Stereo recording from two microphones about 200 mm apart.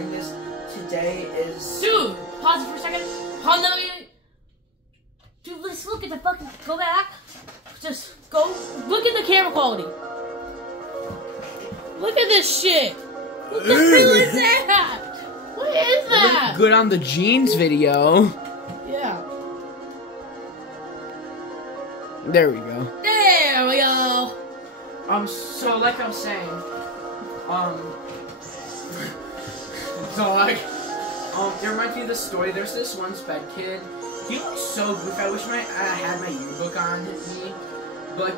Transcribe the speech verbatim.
This today is... Dude! Pause it for a second. Hold on. Dude, let's look at the fucking... Go back. Just go... Look at the camera quality. Look at this shit. What the hell is that? What is that? Look good on the jeans video. Yeah. There we go. There we go. Um, so like I was saying, um, so like, um, it reminds me of this story. There's this one sped kid. He looks so goofy. I wish my I had my yearbook on me, but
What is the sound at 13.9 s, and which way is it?
Speech, 55° right (ahead or behind).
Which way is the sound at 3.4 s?
25° right (ahead or behind).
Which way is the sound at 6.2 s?
25° right (ahead or behind).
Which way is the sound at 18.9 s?
40° right (ahead or behind).